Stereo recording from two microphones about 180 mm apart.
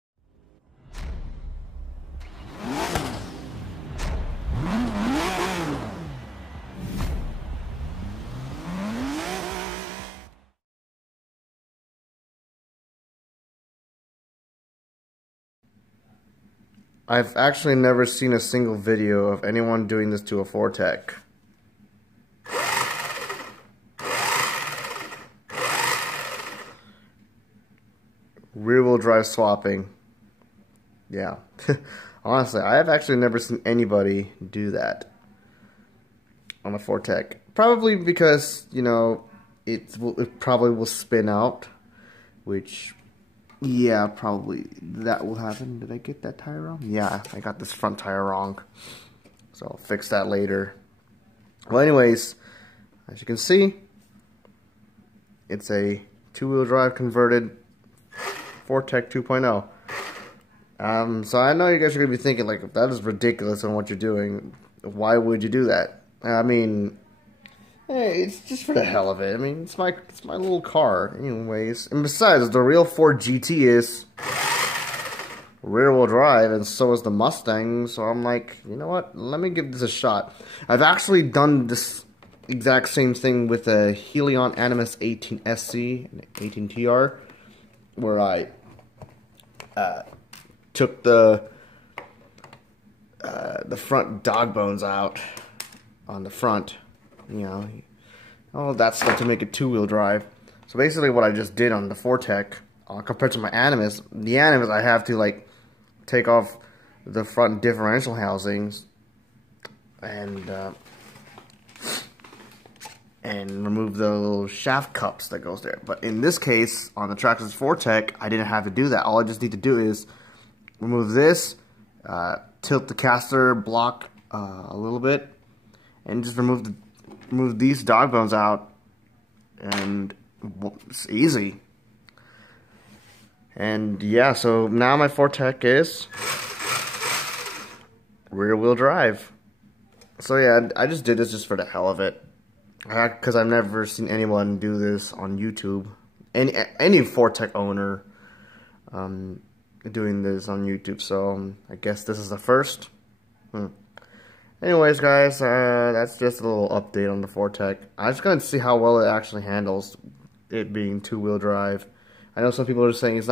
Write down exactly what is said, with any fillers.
I've actually never seen a single video of anyone doing this to a Fortec. Rear-wheel drive swapping. Yeah. Honestly, I have actually never seen anybody do that on a Fortec. Probably because, you know, it, it probably will spin out, which... yeah, probably that will happen. Did I get that tire wrong? Yeah, I got this front tire wrong. So I'll fix that later. Well, anyways, as you can see, it's a two-wheel drive converted Fortec two point oh. Um, so I know you guys are going to be thinking, like, that is ridiculous on what you're doing. Why would you do that? I mean, hey, it's just for the hell of it. I mean, it's my it's my little car, anyways. And besides, the real Ford G T is rear-wheel drive, and so is the Mustang. So I'm like, you know what? Let me give this a shot. I've actually done this exact same thing with a Helion Animus eighteen S C and eighteen T R, where I uh, took the uh, the front dog bones out on the front. You know, all that stuff to make it two-wheel drive. So basically what I just did on the Fortec, uh, compared to my Animus, the Animus I have to, like, take off the front differential housings and uh, and remove the little shaft cups that goes there. But in this case, on the Traxxas Fortec, I didn't have to do that. All I just need to do is remove this, uh, tilt the caster block uh, a little bit, and just remove the remove these dog bones out, and it's easy. And yeah, so now my Fortec is rear-wheel drive. So yeah, I just did this just for the hell of it, because I've never seen anyone do this on YouTube. Any any Fortec owner um, doing this on YouTube. So um, I guess this is the first. Hmm. Anyways, guys, uh, that's just a little update on the Fortec. I'm just going to see how well it actually handles it being two-wheel drive. I know some people are saying it's not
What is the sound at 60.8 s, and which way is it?
Speech, 15° left (ahead or behind).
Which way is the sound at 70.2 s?
30° left (ahead or behind).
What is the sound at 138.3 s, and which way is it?
Speech, 10° left (ahead or behind).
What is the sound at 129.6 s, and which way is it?
Speech, 20° left (ahead or behind).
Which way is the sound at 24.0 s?
10° left (ahead or behind).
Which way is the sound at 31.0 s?
15° left (ahead or behind).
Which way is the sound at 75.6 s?
15° left (ahead or behind).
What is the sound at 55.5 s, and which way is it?
Speech, 20° left (ahead or behind).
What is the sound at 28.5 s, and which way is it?
Speech, 15° left (ahead or behind).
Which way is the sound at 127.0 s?
25° left (ahead or behind).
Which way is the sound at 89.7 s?
30° left (ahead or behind).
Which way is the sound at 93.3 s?
25° left (ahead or behind).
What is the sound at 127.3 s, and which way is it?
Speech, 15° left (ahead or behind).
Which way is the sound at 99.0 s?
30° left (ahead or behind).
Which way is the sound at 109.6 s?
20° left (ahead or behind).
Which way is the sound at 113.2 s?
15° left (ahead or behind).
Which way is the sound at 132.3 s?
20° left (ahead or behind).